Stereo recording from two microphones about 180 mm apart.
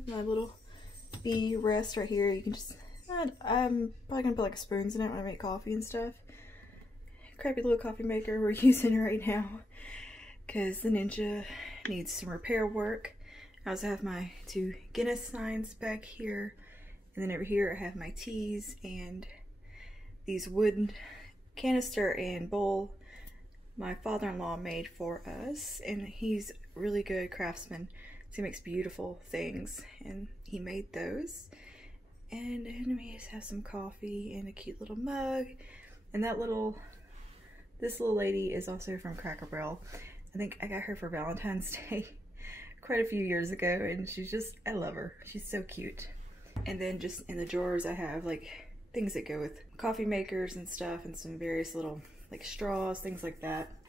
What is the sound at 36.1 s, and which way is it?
Speech, 15° right (ahead or behind).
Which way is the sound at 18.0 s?
Centre (ahead or behind).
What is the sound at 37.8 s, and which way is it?
Speech, 15° right (ahead or behind).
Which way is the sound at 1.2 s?
25° left (ahead or behind).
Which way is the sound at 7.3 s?
5° left (ahead or behind).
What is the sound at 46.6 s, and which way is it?
Speech, centre (ahead or behind).